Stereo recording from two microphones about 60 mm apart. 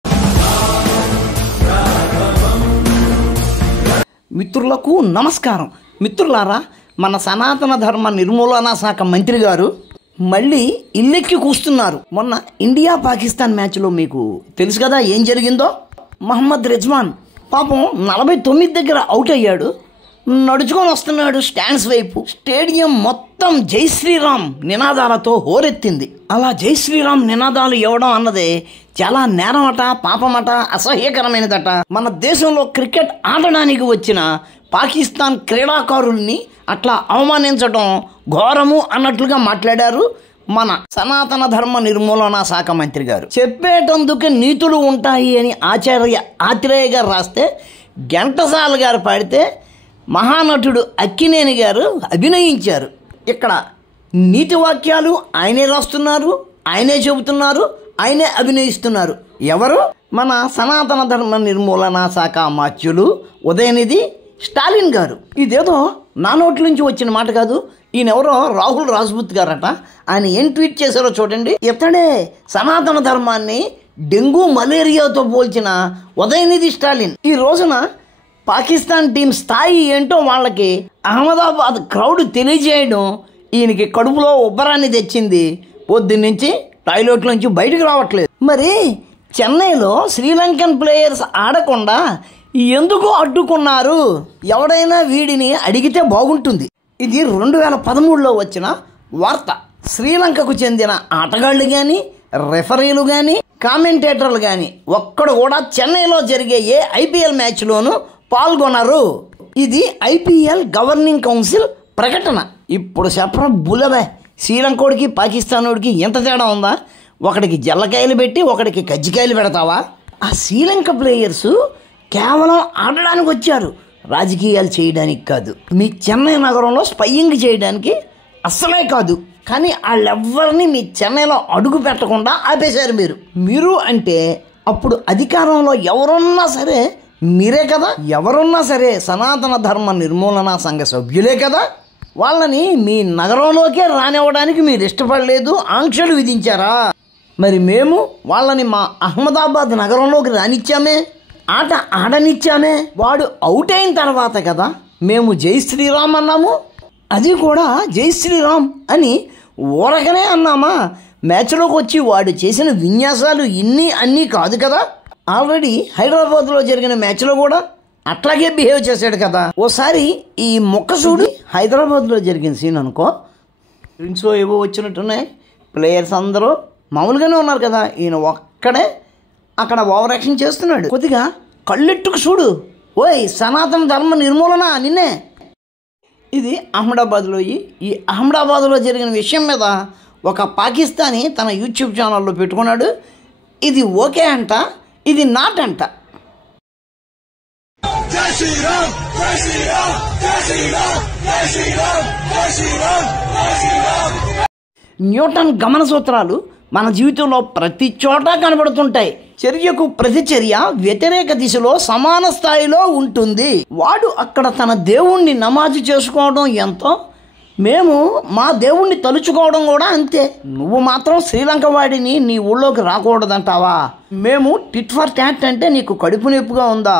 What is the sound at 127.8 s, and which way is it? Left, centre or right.
Chopping, left.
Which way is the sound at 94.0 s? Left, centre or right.
Left.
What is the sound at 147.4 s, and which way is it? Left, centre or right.
Speech, left.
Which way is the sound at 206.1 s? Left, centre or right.
Centre.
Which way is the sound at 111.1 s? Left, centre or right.
Left.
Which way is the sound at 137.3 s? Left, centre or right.
Left.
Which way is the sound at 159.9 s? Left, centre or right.
Left.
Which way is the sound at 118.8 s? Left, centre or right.
Left.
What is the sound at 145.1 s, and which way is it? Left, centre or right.
Speech, left.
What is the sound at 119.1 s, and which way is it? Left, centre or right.
Speech, left.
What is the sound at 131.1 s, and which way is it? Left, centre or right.
A woman's voice, left.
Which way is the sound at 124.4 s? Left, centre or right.
Left.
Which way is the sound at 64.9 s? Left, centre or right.
Left.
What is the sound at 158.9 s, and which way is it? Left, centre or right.
A woman's voice, left.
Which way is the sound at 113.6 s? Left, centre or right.
Left.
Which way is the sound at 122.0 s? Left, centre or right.
Left.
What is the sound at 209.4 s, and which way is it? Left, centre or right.
Speech, centre.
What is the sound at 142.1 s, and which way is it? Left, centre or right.
A woman's voice, left.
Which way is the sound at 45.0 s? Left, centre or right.
Left.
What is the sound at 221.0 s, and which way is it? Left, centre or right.
Speech, left.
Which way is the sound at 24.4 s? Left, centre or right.
Centre.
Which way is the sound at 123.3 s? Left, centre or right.
Left.